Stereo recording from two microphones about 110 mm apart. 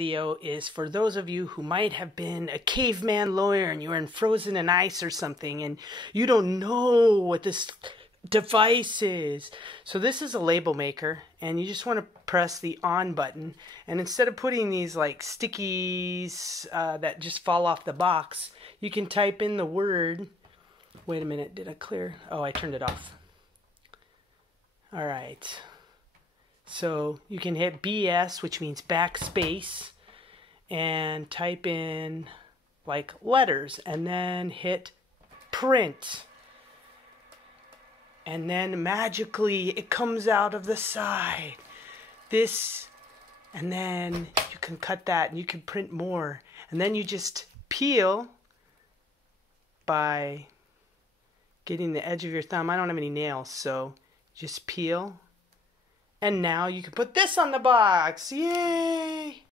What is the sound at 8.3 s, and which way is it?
Speech, 55° right (ahead or behind).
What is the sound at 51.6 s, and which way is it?
Speech, 35° right (ahead or behind).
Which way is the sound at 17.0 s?
50° right (ahead or behind).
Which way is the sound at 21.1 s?
50° right (ahead or behind).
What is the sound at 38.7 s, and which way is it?
Speech, 25° right (ahead or behind).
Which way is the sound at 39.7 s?
25° right (ahead or behind).